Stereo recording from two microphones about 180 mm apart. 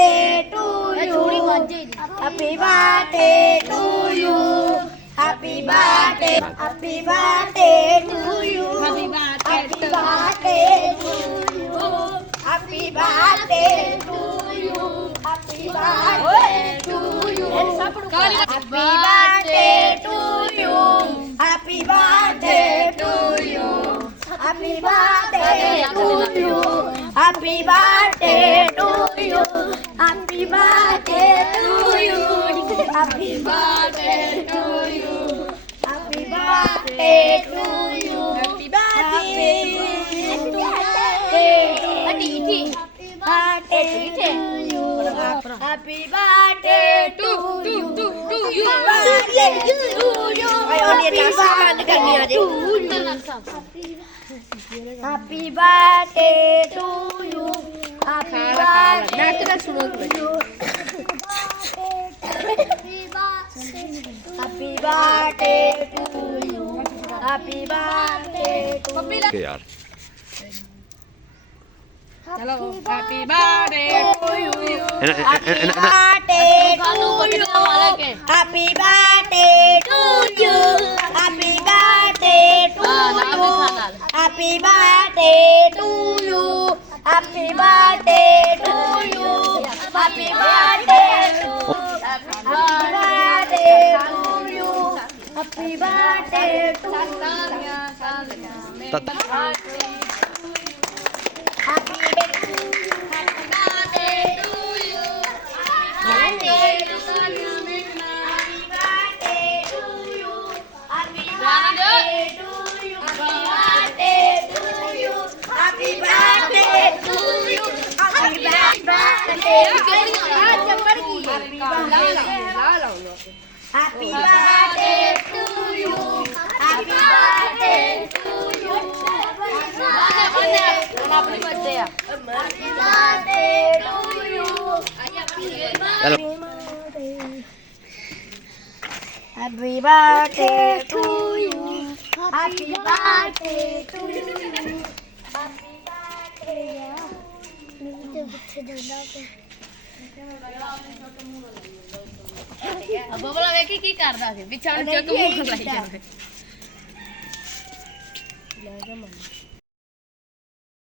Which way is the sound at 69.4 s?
Centre (ahead or behind).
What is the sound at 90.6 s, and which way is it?
Speech, 5° right (ahead or behind).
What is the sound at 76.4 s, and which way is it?
Child singing, 10° right (ahead or behind).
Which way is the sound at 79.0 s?
40° right (ahead or behind).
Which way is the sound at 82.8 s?
Centre (ahead or behind).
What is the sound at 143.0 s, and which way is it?
Child singing, 15° left (ahead or behind).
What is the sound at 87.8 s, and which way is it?
Child singing, 15° right (ahead or behind).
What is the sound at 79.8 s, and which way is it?
Child singing, 90° left.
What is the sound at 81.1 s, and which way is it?
Music, 40° right (ahead or behind).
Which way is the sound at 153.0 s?
40° left (ahead or behind).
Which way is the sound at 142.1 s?
30° left (ahead or behind).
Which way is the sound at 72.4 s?
50° left (ahead or behind).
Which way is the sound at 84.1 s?
35° right (ahead or behind).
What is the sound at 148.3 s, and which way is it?
Speech, 40° left (ahead or behind).